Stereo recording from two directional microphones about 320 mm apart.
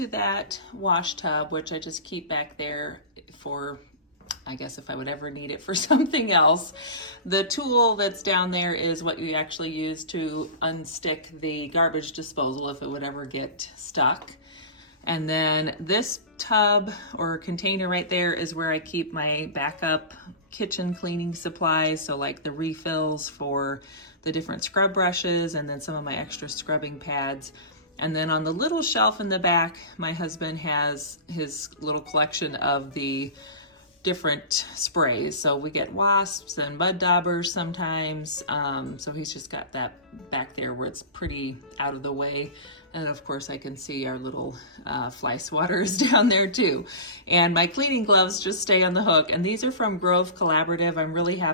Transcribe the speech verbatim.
That wash tub, which I just keep back there for, I guess, if I would ever need it for something else. The tool that's down there is what you actually use to unstick the garbage disposal if it would ever get stuck. And then this tub or container right there is where I keep my backup kitchen cleaning supplies. So like the refills for the different scrub brushes and then some of my extra scrubbing pads. And then on the little shelf in the back, my husband has his little collection of the different sprays. So we get wasps and mud daubers sometimes. Um, so he's just got that back there where it's pretty out of the way. And of course I can see our little uh, fly swatters down there too. And my cleaning gloves just stay on the hook. And these are from Grove Collaborative. I'm really happy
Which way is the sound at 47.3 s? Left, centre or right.
Centre.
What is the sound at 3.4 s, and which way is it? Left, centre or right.
A woman's voice, left.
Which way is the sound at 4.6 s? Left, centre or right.
Centre.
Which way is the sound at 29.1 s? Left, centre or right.
Centre.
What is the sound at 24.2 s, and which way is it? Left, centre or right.
Speech, centre.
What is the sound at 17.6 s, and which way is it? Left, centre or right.
Speech, centre.